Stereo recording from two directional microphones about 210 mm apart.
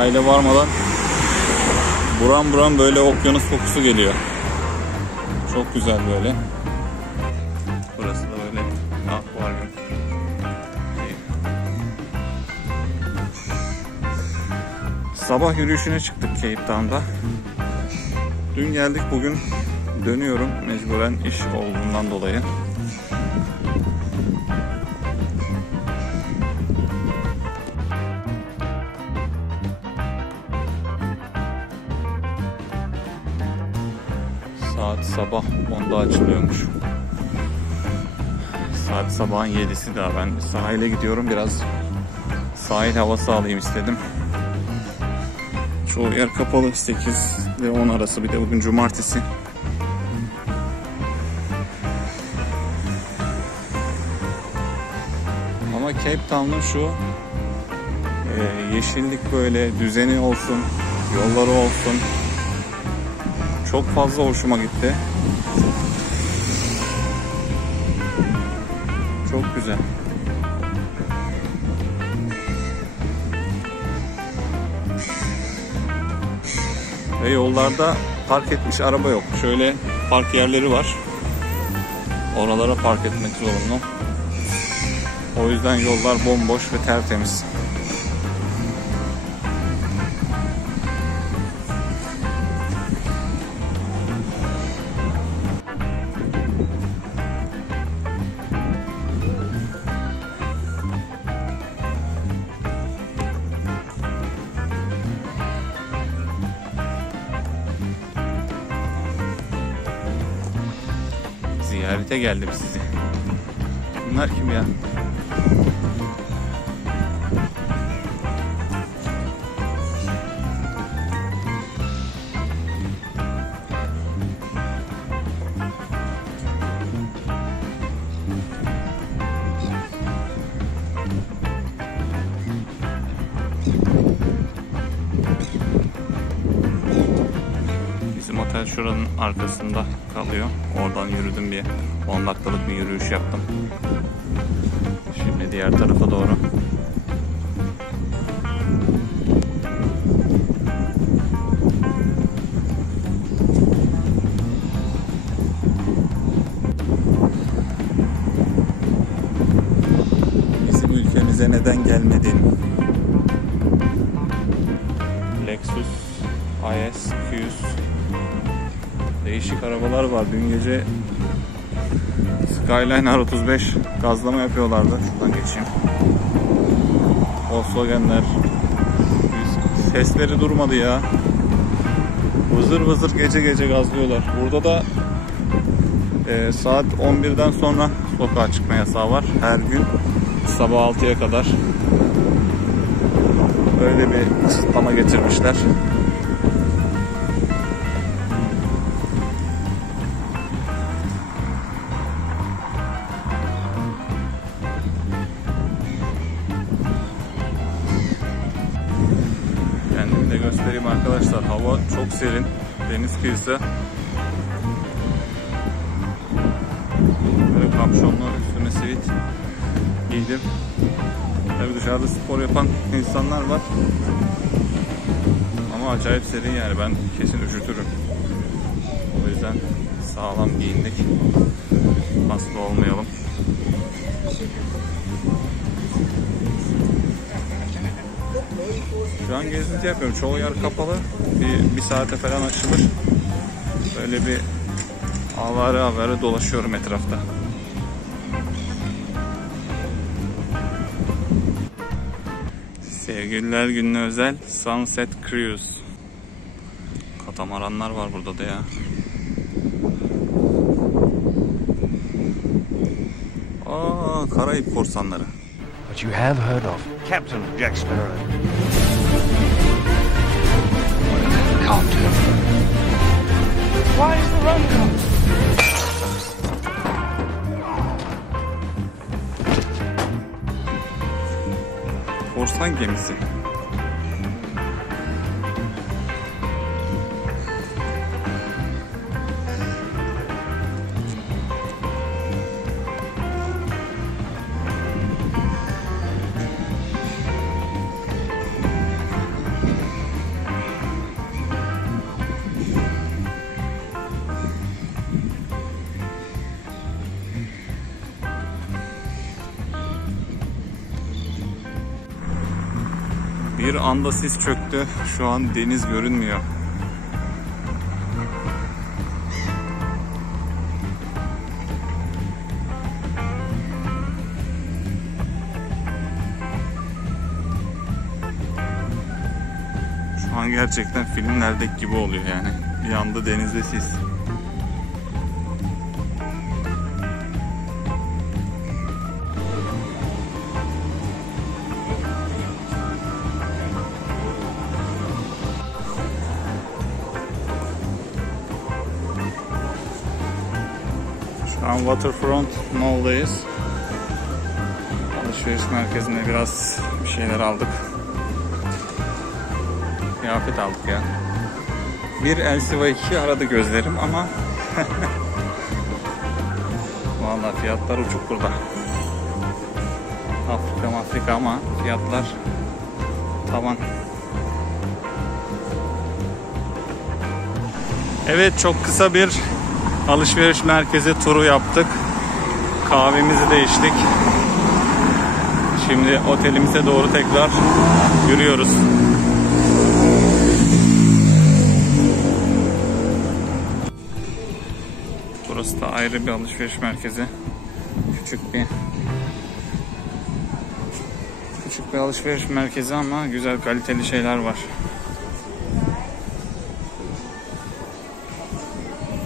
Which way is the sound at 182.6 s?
Centre (ahead or behind).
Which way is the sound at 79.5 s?
35° right (ahead or behind).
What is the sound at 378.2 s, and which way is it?
Speech, centre (ahead or behind).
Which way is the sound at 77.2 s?
10° right (ahead or behind).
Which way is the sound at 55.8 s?
25° right (ahead or behind).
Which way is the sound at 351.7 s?
15° right (ahead or behind).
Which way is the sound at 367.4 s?
Centre (ahead or behind).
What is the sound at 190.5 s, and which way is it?
Speech, 30° right (ahead or behind).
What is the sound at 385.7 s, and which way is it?
Speech, 5° right (ahead or behind).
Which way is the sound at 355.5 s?
15° right (ahead or behind).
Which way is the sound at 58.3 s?
10° right (ahead or behind).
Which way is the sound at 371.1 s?
Centre (ahead or behind).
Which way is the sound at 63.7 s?
10° right (ahead or behind).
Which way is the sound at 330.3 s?
15° right (ahead or behind).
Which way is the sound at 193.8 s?
10° right (ahead or behind).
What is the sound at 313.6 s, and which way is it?
Speech, 10° right (ahead or behind).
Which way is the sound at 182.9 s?
15° right (ahead or behind).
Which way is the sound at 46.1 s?
25° right (ahead or behind).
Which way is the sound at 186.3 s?
15° right (ahead or behind).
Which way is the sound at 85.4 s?
10° right (ahead or behind).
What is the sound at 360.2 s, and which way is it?
Speech, 5° right (ahead or behind).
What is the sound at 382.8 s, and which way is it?
Speech, 10° right (ahead or behind).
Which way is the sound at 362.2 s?
10° right (ahead or behind).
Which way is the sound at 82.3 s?
30° right (ahead or behind).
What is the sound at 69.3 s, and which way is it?
Speech, 10° right (ahead or behind).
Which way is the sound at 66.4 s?
55° right (ahead or behind).